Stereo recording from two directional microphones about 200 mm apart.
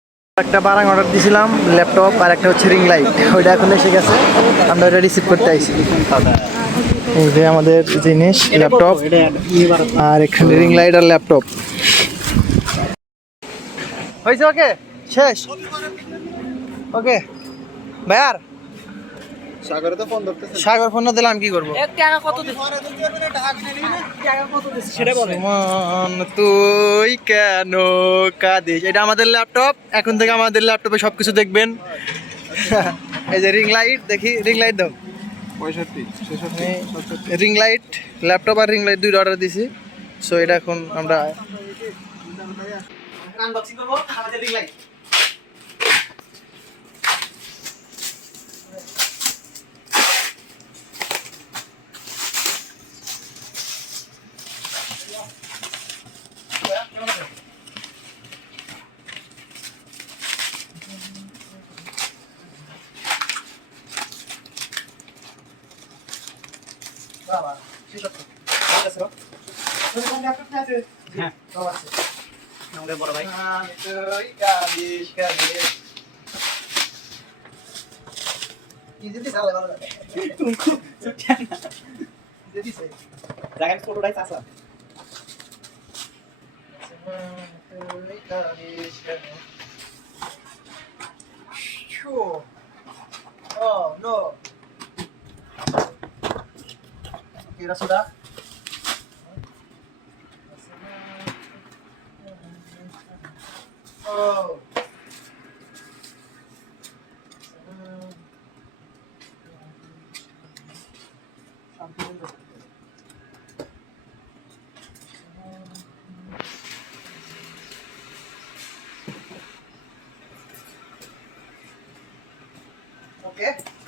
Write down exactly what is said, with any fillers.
একটা বারাং অর্ডার দিয়েছিলাম, ল্যাপটপ আর একটা হচ্ছে রিং লাইট, ওইটা এখন এসে গেছে, আমরা ওইটা রিসিভ করতে আইছি। এই যে আমাদের জিনিস, ল্যাপটপ আর এখানে রিং লাইট আর ল্যাপটপ হয়েছে। ওকে শেষ, ওকে ভাইয়ার সাগরে তো ফোন ধরতেছে, সাগর ফোন না দিলে আমি কি করবো? টাকা কত দিছিস সেটা বল। তুই কেন কাঁদিস? এটা আমাদের ল্যাপটপ, এখন থেকে আমাদের ল্যাপটপে সবকিছু দেখবেন। এই যে রিং লাইট, দেখি রিং লাইট দাও। পঁয়ষট্টি রিং লাইট, ল্যাপটপ আর রিং লাইট দুইটা অর্ডার দিছি। সো এটা এখন আমরা আনবক্সিং করব আমাদের রিং লাইট। বাবা ঠিক আছে, ঠিক আছে তুমি কোন ল্যাপটপ আছে? হ্যাঁ সব আছে। আমাদের বড় ভাই হ্যাঁ তুই কাদিস কাদিস ইজিলি চালা ভালো লাগে তুমি চুটিয়া না দিদি সে জায়গা ফটোটাই আসা তুই কাদিস কাদিস শো ও no kira sudah oh oke okay.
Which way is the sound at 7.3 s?
10° right (ahead or behind).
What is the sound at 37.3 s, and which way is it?
A man's voice, 15° right (ahead or behind).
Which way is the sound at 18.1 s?
10° right (ahead or behind).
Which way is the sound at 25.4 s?
25° right (ahead or behind).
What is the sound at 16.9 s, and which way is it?
Speech, 15° left (ahead or behind).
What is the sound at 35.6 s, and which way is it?
A man's voice, 5° left (ahead or behind).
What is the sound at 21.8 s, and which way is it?
A man's voice, 25° right (ahead or behind).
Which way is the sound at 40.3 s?
5° right (ahead or behind).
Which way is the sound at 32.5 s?
10° right (ahead or behind).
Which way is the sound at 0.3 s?
5° right (ahead or behind).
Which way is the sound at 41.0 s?
10° right (ahead or behind).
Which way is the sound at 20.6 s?
10° left (ahead or behind).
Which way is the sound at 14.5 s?
20° right (ahead or behind).